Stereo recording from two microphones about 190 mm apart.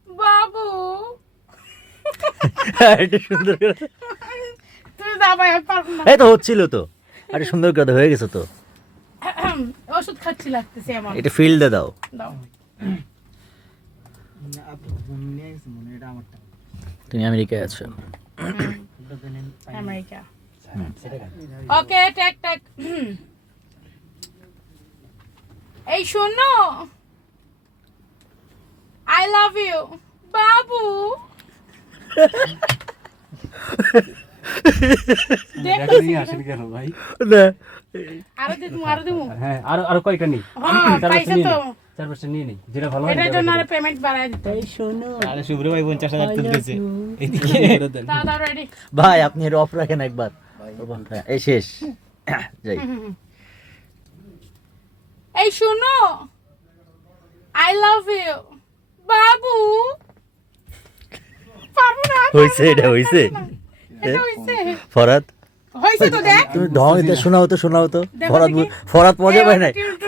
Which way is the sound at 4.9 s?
10° left (ahead or behind).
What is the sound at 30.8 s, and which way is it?
A woman's voice, 10° left (ahead or behind).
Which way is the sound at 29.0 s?
10° left (ahead or behind).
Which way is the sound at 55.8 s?
10° left (ahead or behind).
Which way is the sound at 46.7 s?
40° right (ahead or behind).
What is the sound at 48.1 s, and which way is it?
Speech, 10° left (ahead or behind).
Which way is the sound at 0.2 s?
15° left (ahead or behind).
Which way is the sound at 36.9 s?
10° left (ahead or behind).